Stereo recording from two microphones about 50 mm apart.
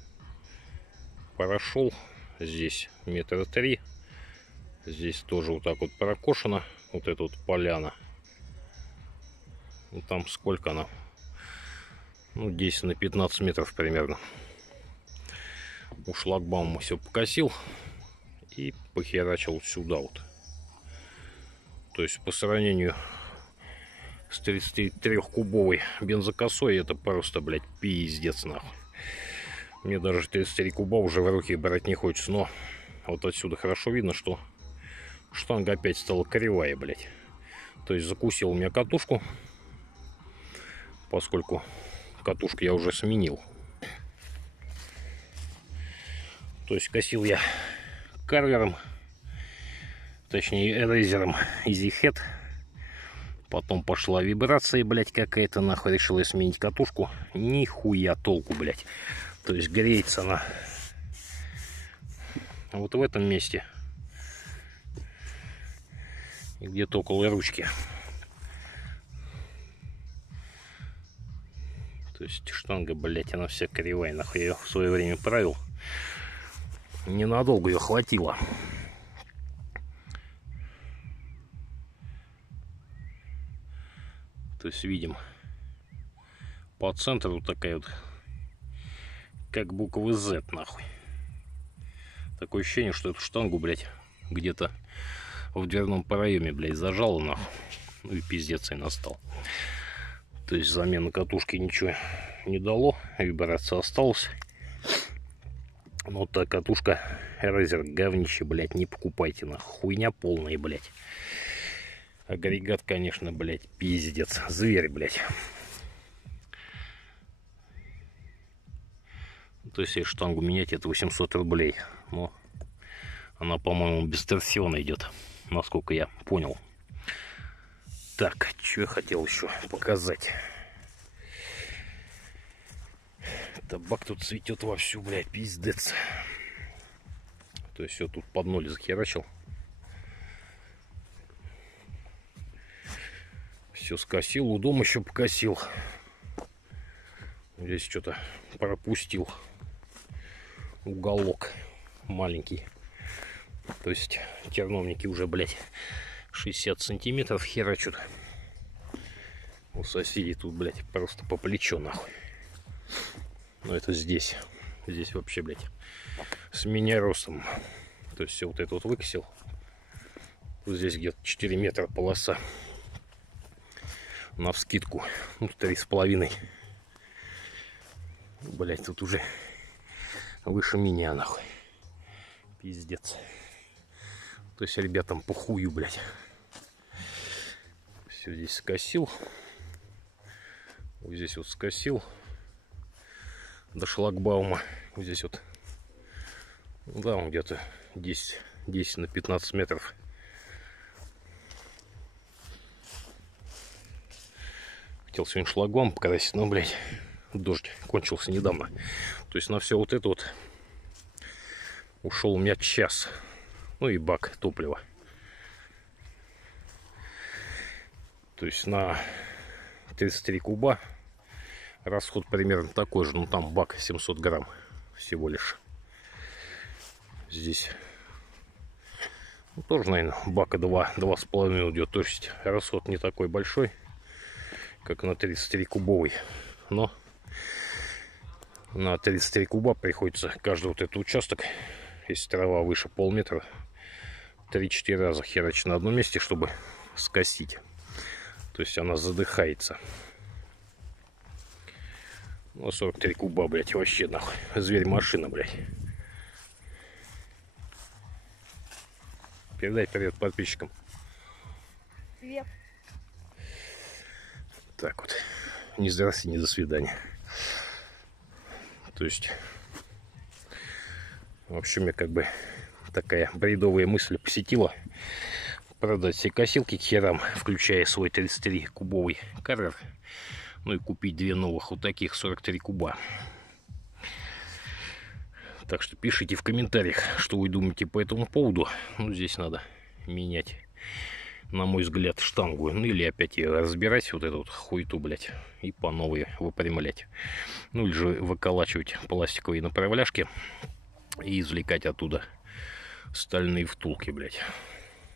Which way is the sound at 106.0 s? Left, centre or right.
Right.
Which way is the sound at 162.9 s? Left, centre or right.
Right.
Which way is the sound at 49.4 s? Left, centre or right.
Centre.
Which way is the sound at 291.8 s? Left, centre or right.
Left.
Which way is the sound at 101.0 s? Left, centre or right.
Right.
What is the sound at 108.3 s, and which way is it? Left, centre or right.
Speech, right.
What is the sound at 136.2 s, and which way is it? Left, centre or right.
Music, right.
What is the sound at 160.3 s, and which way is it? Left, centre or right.
Speech, right.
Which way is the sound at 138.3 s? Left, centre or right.
Right.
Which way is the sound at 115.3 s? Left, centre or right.
Right.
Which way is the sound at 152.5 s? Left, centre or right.
Right.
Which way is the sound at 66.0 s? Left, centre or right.
Right.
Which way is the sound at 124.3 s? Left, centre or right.
Left.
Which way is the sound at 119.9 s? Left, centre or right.
Right.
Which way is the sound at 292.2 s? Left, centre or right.
Left.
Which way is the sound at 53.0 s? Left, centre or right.
Right.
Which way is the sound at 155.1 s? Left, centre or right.
Right.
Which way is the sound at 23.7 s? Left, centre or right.
Right.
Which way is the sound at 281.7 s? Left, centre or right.
Centre.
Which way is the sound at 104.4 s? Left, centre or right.
Right.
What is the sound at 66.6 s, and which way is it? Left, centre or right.
Speech, right.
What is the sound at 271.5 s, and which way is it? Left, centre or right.
Speech, right.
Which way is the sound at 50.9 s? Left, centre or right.
Right.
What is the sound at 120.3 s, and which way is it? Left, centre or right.
Speech, right.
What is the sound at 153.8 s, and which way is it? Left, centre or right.
Speech, right.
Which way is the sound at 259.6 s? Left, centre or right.
Centre.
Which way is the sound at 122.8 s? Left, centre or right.
Right.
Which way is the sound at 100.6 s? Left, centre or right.
Right.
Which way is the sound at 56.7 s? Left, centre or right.
Right.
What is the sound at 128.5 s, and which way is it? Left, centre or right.
Speech, right.